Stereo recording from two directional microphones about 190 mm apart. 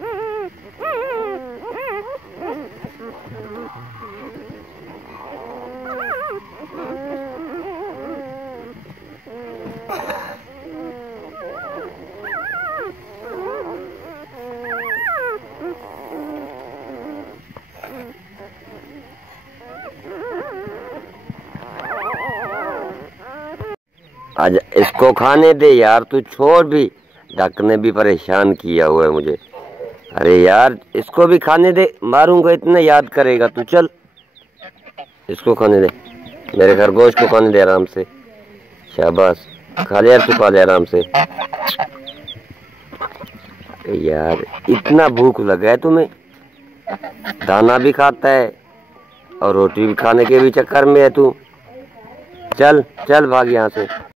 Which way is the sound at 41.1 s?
35° right (ahead or behind).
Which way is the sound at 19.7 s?
15° right (ahead or behind).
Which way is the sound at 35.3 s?
5° right (ahead or behind).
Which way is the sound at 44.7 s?
30° right (ahead or behind).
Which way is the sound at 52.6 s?
5° right (ahead or behind).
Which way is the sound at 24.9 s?
5° right (ahead or behind).